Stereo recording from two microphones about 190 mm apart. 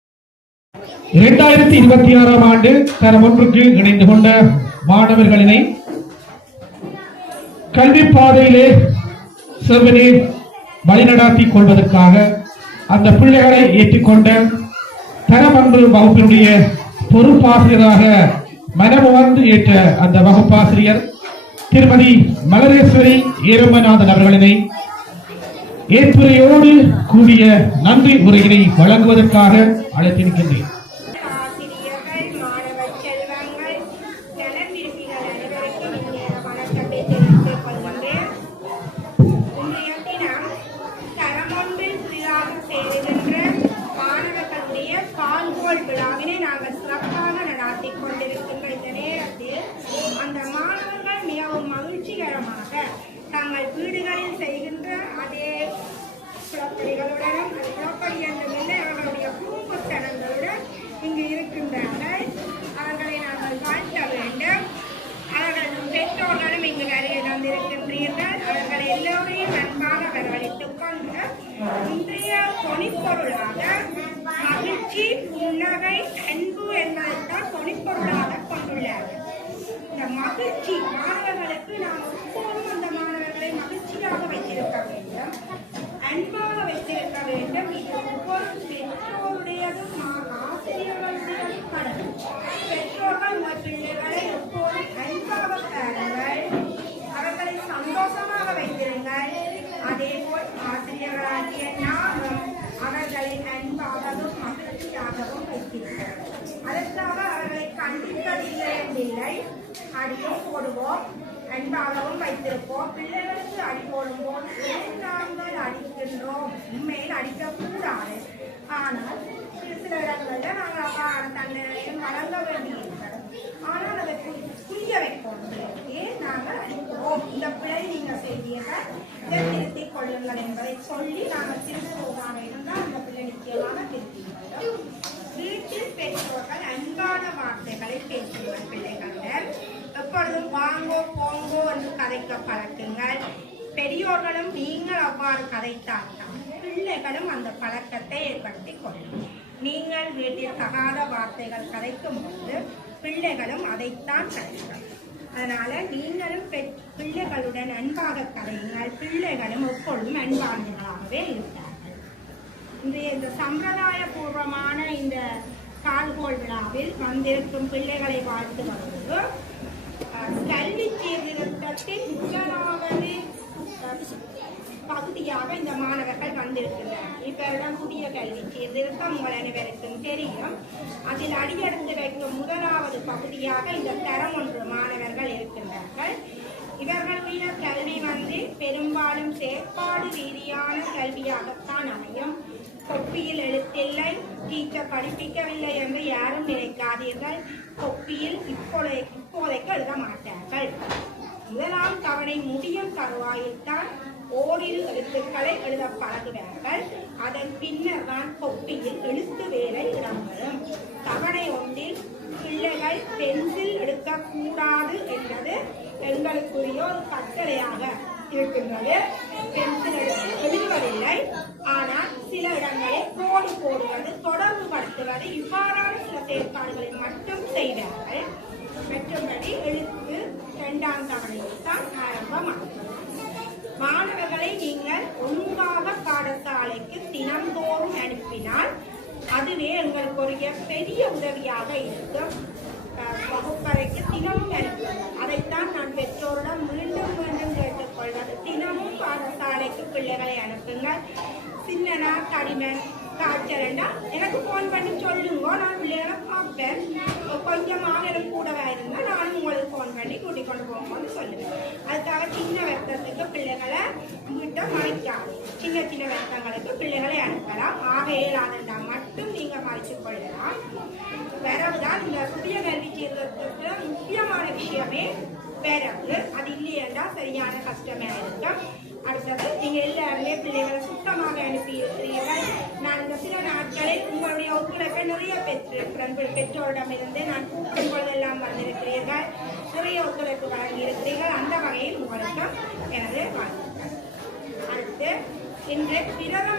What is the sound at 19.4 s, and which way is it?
A man's voice, 30° left (ahead or behind).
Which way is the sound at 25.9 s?
30° left (ahead or behind).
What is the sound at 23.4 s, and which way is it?
A man's voice, 30° left (ahead or behind).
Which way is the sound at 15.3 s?
30° left (ahead or behind).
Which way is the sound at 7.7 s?
30° left (ahead or behind).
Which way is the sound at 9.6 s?
30° left (ahead or behind).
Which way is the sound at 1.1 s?
30° left (ahead or behind).